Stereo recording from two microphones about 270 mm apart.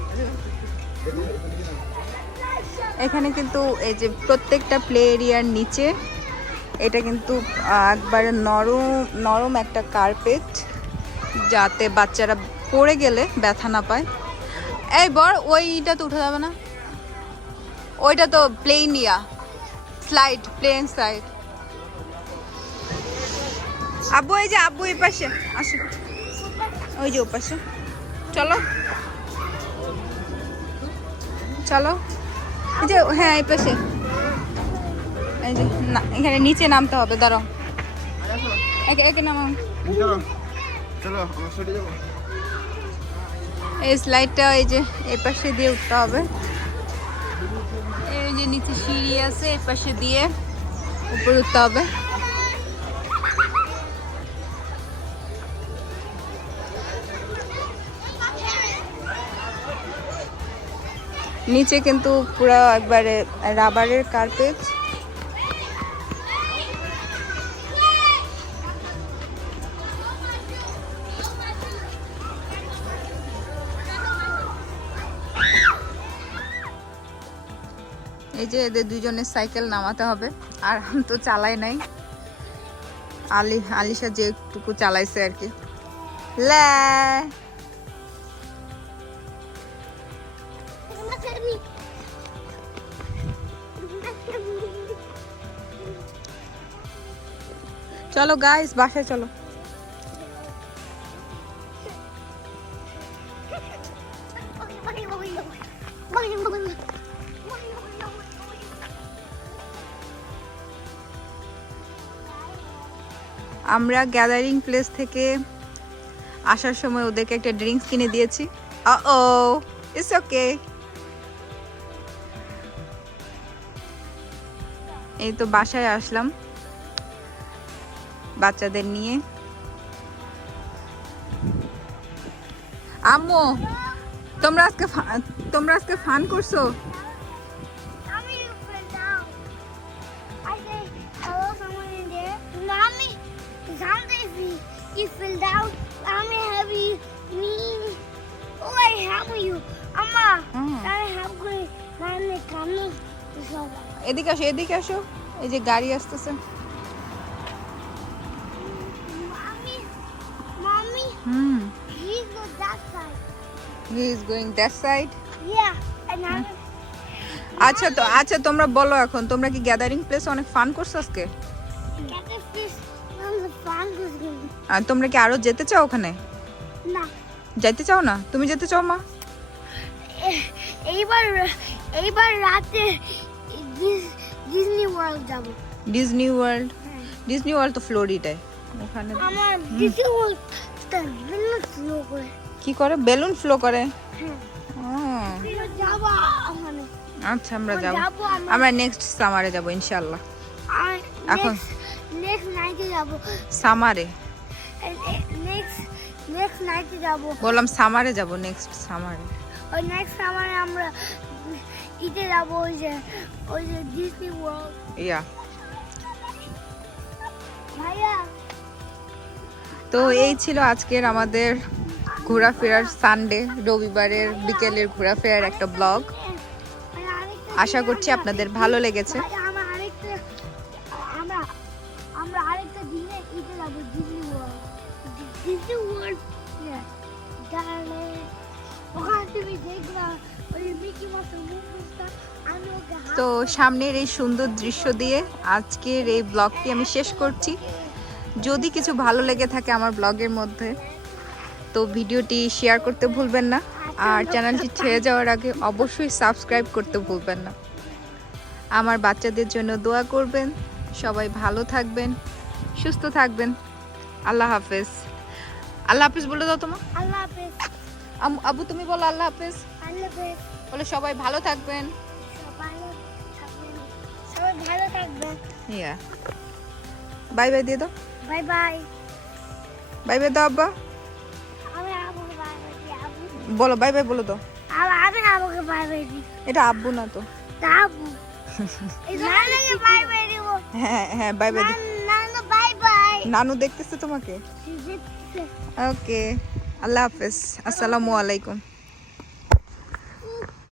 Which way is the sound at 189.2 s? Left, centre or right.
Right.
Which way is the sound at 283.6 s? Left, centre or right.
Centre.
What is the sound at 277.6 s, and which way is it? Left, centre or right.
Speech, centre.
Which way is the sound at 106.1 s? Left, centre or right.
Centre.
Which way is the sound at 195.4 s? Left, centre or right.
Right.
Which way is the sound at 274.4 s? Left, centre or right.
Right.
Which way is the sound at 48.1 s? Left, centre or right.
Centre.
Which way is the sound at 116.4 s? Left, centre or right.
Centre.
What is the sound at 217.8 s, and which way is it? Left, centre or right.
A child's voice, centre.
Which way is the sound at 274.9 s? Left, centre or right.
Right.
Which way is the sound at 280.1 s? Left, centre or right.
Centre.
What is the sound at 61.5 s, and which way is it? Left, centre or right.
Speech, centre.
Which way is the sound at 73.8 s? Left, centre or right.
Right.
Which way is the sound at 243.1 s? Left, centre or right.
Centre.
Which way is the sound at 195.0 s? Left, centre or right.
Centre.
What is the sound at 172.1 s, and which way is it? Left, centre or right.
Speech, centre.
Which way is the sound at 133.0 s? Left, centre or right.
Centre.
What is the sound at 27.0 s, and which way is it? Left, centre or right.
Speech, centre.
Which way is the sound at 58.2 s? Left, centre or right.
Left.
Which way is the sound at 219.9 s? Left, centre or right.
Centre.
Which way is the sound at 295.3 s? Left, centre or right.
Centre.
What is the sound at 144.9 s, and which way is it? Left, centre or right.
A child's voice, centre.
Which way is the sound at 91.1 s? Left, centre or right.
Centre.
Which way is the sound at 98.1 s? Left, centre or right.
Centre.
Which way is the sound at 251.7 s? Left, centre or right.
Centre.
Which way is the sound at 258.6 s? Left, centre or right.
Centre.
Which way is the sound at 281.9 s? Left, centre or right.
Centre.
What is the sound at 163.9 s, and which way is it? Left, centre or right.
A child's voice, centre.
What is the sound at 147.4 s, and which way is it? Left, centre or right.
Music, centre.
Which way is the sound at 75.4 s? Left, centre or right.
Centre.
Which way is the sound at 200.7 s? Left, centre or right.
Centre.